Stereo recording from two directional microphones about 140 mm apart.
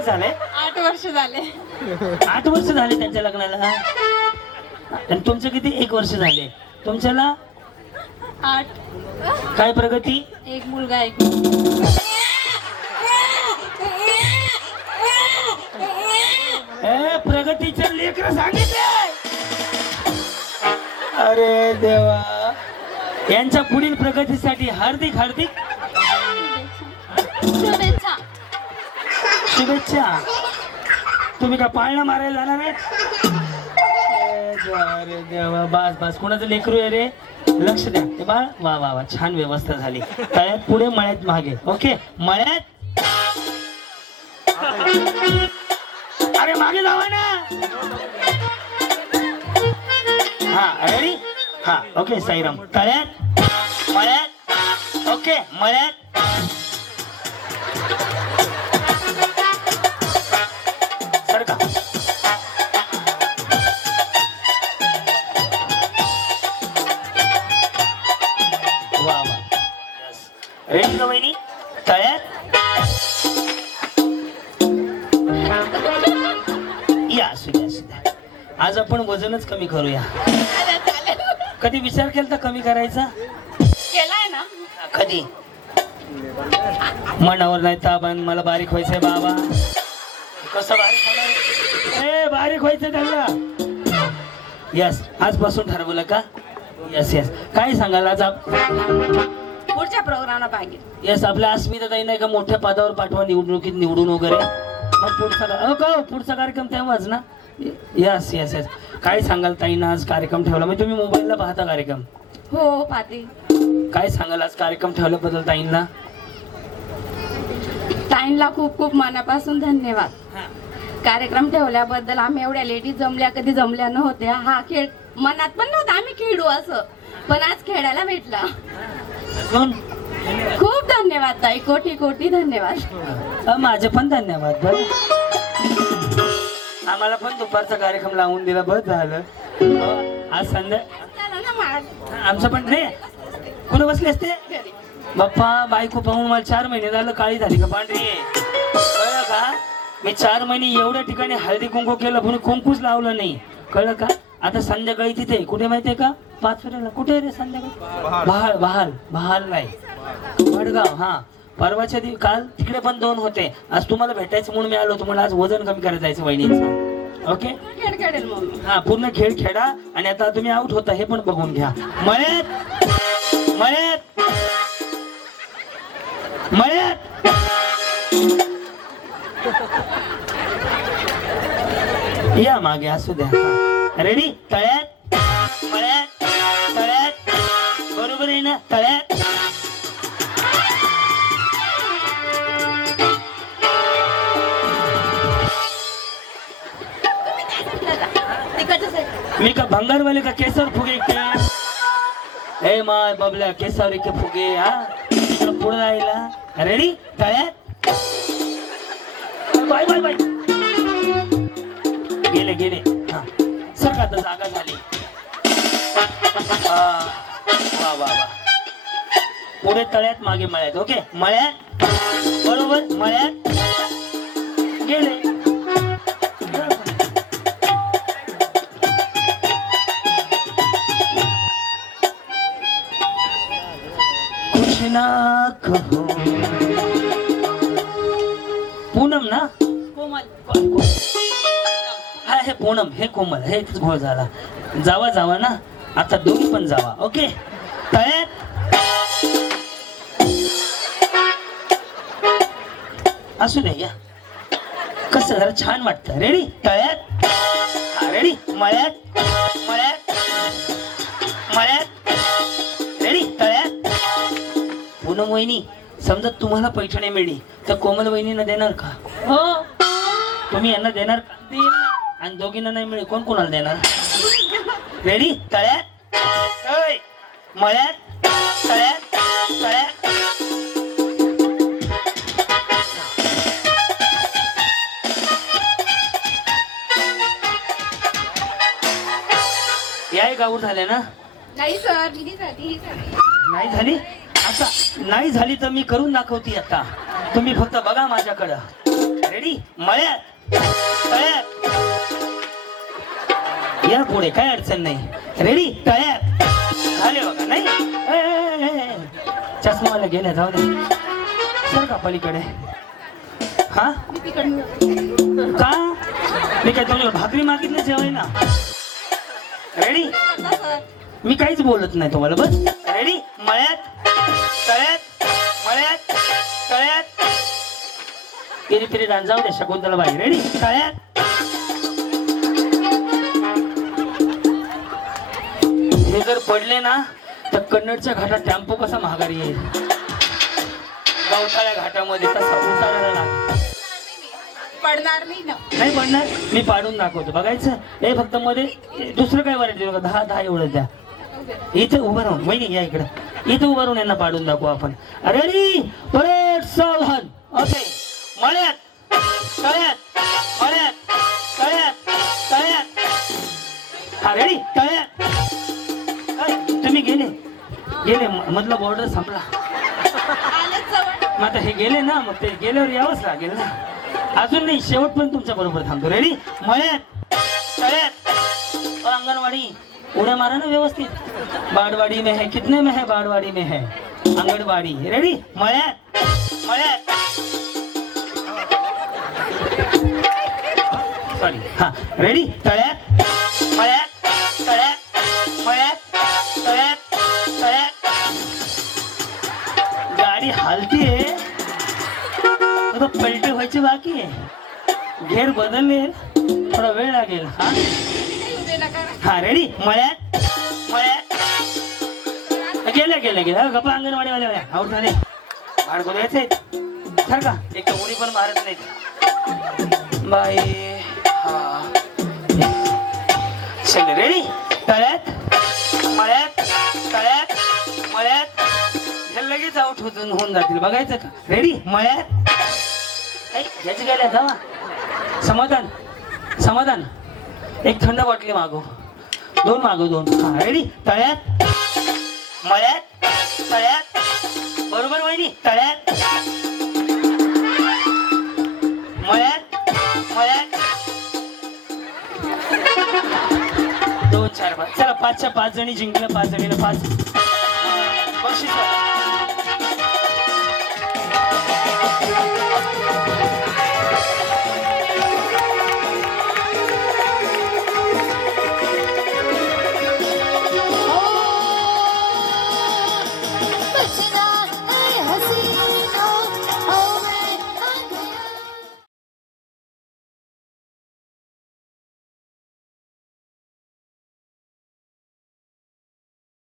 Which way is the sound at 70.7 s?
25° left (ahead or behind).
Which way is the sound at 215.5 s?
20° left (ahead or behind).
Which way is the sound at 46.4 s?
25° left (ahead or behind).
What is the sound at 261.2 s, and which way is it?
Music, 15° left (ahead or behind).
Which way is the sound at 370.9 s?
25° left (ahead or behind).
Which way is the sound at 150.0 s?
20° left (ahead or behind).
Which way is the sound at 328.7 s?
25° left (ahead or behind).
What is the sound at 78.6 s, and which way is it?
Speech, 25° left (ahead or behind).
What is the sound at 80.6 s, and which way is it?
Chuckle, 20° left (ahead or behind).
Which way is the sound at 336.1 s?
25° left (ahead or behind).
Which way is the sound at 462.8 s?
25° left (ahead or behind).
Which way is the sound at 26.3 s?
25° left (ahead or behind).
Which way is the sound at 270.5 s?
20° left (ahead or behind).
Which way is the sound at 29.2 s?
25° left (ahead or behind).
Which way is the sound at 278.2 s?
20° left (ahead or behind).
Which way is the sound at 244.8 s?
20° left (ahead or behind).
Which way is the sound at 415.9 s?
25° left (ahead or behind).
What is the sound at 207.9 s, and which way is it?
Music, 15° left (ahead or behind).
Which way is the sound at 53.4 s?
25° left (ahead or behind).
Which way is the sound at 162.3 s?
25° left (ahead or behind).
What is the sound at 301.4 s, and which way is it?
Music, 30° left (ahead or behind).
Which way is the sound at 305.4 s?
25° left (ahead or behind).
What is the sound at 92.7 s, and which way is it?
Speech, 20° left (ahead or behind).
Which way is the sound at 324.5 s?
25° left (ahead or behind).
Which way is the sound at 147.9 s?
20° left (ahead or behind).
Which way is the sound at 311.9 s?
30° left (ahead or behind).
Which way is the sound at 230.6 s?
25° left (ahead or behind).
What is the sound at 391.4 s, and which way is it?
Speech, 25° left (ahead or behind).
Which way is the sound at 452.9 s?
30° left (ahead or behind).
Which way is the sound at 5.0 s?
25° left (ahead or behind).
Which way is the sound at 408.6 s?
25° left (ahead or behind).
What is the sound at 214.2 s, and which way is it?
Speech, 20° left (ahead or behind).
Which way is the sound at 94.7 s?
20° left (ahead or behind).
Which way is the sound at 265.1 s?
20° left (ahead or behind).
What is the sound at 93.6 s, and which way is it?
Music, 25° left (ahead or behind).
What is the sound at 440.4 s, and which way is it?
Music, 30° left (ahead or behind).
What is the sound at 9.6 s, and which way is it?
A woman's voice, 25° left (ahead or behind).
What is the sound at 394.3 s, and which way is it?
Music, 25° left (ahead or behind).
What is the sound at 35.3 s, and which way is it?
Speech, 30° left (ahead or behind).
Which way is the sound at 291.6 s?
30° left (ahead or behind).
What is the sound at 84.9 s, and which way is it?
Speech, 20° left (ahead or behind).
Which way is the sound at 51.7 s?
25° left (ahead or behind).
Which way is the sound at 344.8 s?
25° left (ahead or behind).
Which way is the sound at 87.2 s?
25° left (ahead or behind).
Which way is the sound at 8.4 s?
25° left (ahead or behind).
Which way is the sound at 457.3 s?
25° left (ahead or behind).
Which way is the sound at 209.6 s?
35° left (ahead or behind).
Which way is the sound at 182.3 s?
30° left (ahead or behind).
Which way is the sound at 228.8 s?
30° left (ahead or behind).